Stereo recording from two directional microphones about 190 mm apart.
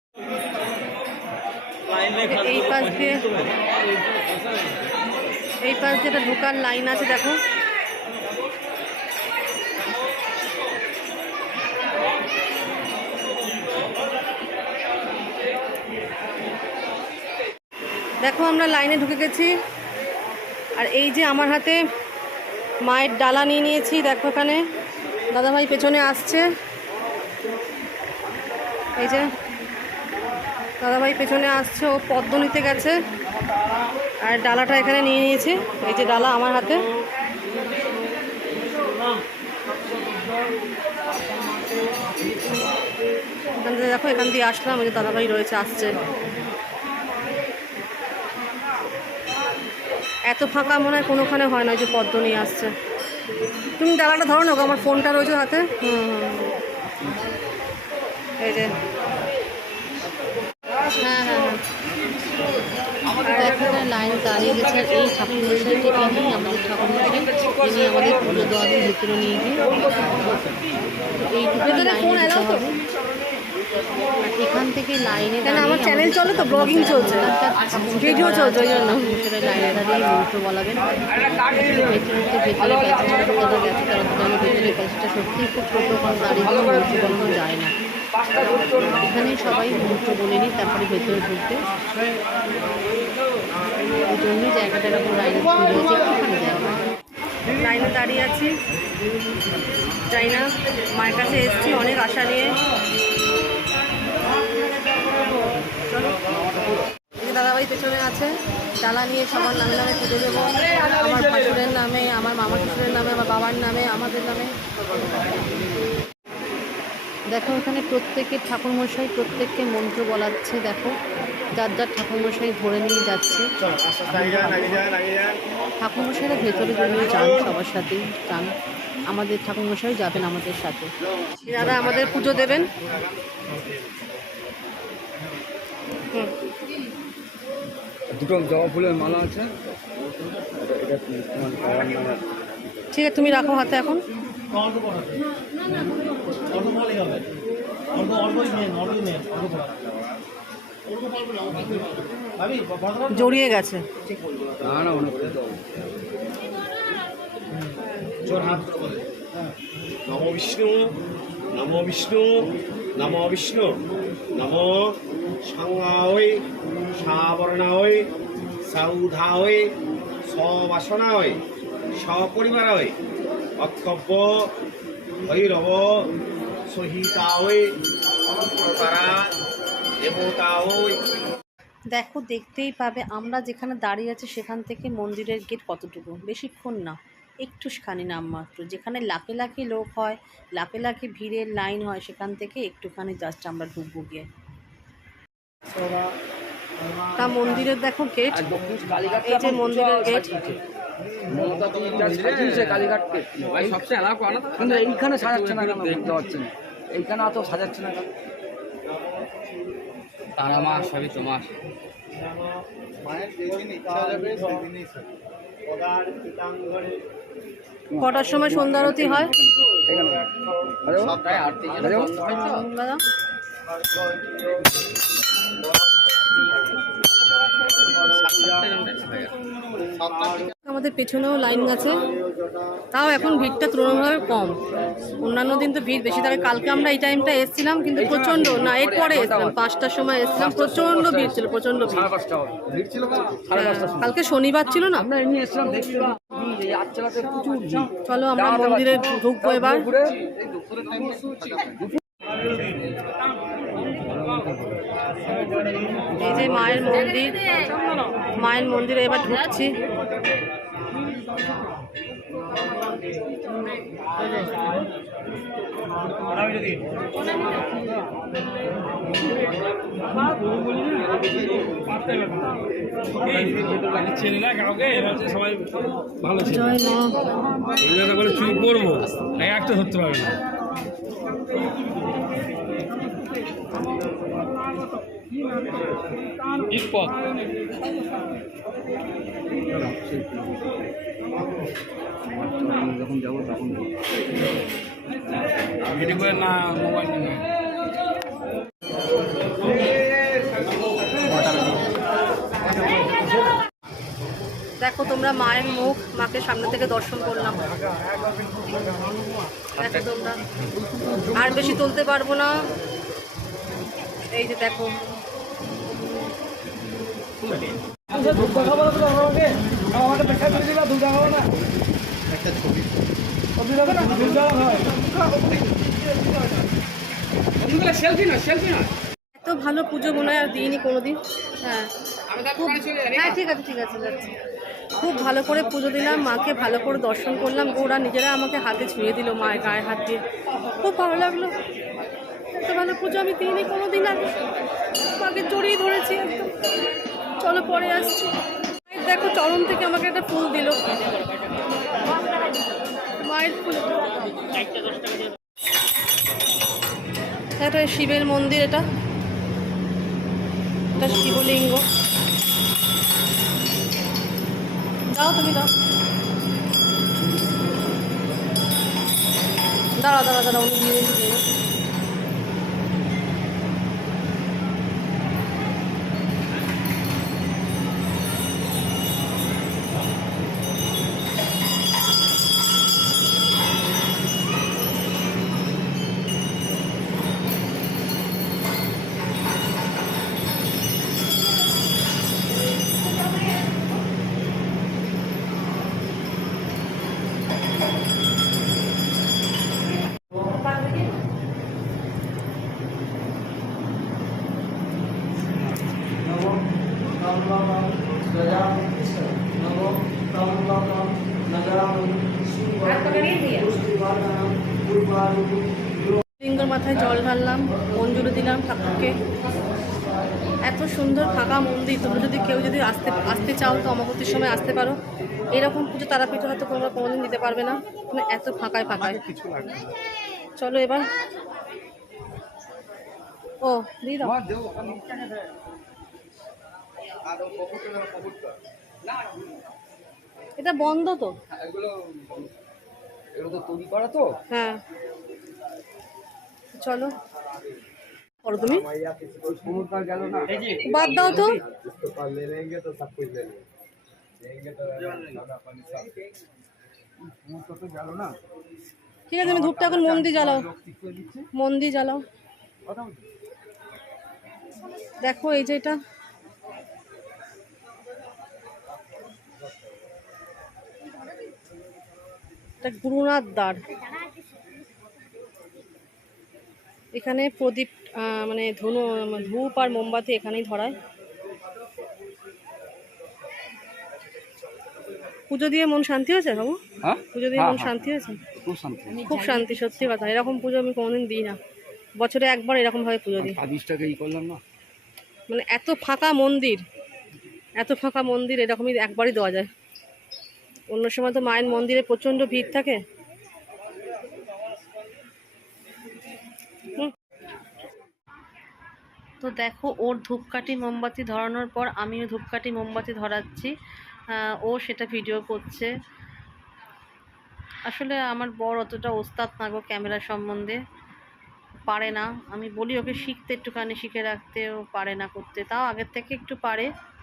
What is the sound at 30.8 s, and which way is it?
Speech, 10° left (ahead or behind).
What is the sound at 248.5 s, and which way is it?
A man's voice, 10° left (ahead or behind).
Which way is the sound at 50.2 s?
Centre (ahead or behind).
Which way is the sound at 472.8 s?
10° left (ahead or behind).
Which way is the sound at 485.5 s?
5° left (ahead or behind).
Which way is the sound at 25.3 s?
25° left (ahead or behind).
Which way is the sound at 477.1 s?
15° left (ahead or behind).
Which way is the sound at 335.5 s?
10° left (ahead or behind).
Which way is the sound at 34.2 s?
5° left (ahead or behind).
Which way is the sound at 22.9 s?
Centre (ahead or behind).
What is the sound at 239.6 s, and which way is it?
Speech, 5° right (ahead or behind).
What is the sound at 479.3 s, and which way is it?
Speech, 5° left (ahead or behind).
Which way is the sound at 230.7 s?
15° right (ahead or behind).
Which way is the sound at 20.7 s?
10° left (ahead or behind).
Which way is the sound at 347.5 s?
5° left (ahead or behind).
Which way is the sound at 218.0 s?
5° left (ahead or behind).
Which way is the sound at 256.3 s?
Centre (ahead or behind).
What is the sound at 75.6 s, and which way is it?
Speech, 15° left (ahead or behind).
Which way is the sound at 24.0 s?
Centre (ahead or behind).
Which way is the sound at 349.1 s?
10° left (ahead or behind).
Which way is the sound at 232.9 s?
Centre (ahead or behind).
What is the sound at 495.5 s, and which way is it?
Speech, centre (ahead or behind).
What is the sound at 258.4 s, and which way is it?
Speech, 5° left (ahead or behind).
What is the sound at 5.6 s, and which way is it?
A woman's voice, centre (ahead or behind).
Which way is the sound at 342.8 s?
5° left (ahead or behind).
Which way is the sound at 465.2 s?
20° left (ahead or behind).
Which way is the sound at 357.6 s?
5° right (ahead or behind).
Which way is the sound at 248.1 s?
5° right (ahead or behind).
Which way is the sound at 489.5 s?
5° left (ahead or behind).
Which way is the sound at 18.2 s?
Centre (ahead or behind).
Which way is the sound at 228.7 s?
50° left (ahead or behind).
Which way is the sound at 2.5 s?
Centre (ahead or behind).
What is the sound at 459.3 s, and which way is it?
A man's voice, 25° left (ahead or behind).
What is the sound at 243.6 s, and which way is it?
Speech, centre (ahead or behind).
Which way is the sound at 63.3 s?
Centre (ahead or behind).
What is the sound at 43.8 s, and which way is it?
Speech, centre (ahead or behind).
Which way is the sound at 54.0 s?
10° left (ahead or behind).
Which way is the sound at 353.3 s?
10° left (ahead or behind).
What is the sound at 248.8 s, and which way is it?
A man's voice, 5° right (ahead or behind).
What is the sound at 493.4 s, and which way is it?
Speech, 50° right (ahead or behind).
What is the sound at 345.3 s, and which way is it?
Speech, 5° left (ahead or behind).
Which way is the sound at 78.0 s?
10° left (ahead or behind).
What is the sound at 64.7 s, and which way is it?
A man's voice, centre (ahead or behind).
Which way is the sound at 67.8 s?
Centre (ahead or behind).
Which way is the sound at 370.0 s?
5° right (ahead or behind).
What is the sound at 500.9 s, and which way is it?
Speech, 10° left (ahead or behind).